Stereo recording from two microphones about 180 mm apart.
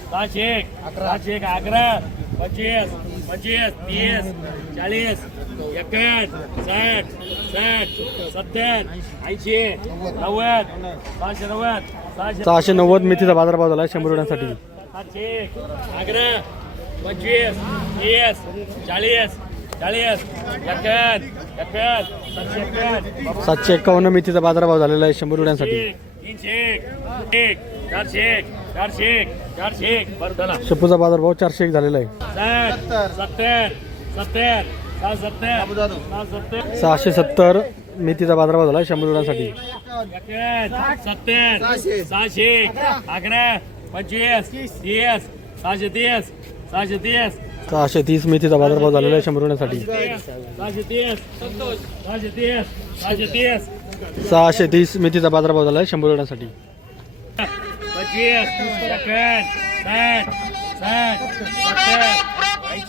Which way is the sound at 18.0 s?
35° right (ahead or behind).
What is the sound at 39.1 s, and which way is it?
Speech, 35° left (ahead or behind).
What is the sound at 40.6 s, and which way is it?
Speech, 55° right (ahead or behind).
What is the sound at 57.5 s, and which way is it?
Speech, 90° right.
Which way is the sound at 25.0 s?
25° left (ahead or behind).